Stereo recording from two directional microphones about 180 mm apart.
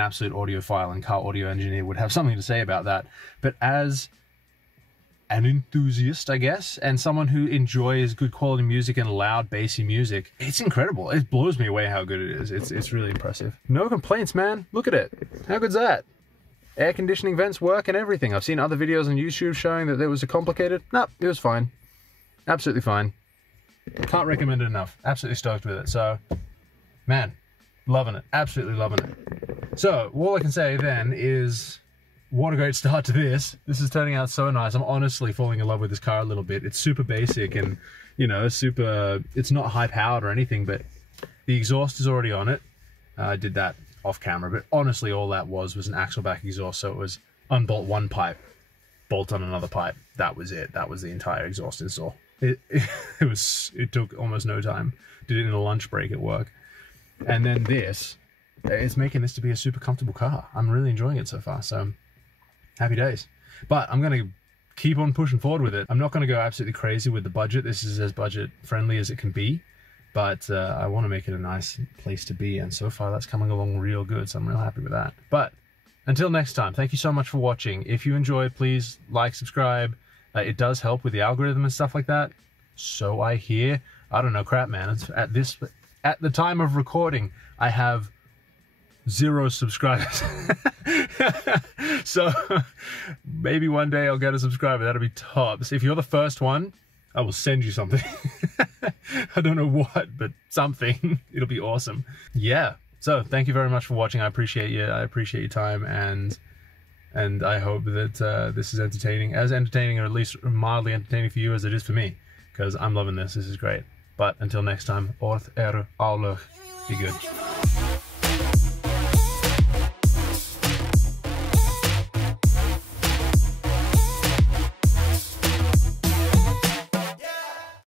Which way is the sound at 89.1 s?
5° left (ahead or behind).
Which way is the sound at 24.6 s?
Centre (ahead or behind).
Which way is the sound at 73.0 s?
Centre (ahead or behind).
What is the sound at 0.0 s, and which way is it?
Speech, centre (ahead or behind).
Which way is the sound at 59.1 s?
5° right (ahead or behind).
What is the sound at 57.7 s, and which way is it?
Speech, 50° left (ahead or behind).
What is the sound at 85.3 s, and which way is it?
Speech, centre (ahead or behind).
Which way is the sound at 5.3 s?
Centre (ahead or behind).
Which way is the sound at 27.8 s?
Centre (ahead or behind).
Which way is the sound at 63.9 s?
5° right (ahead or behind).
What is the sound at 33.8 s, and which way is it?
Speech, 10° left (ahead or behind).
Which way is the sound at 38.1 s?
5° left (ahead or behind).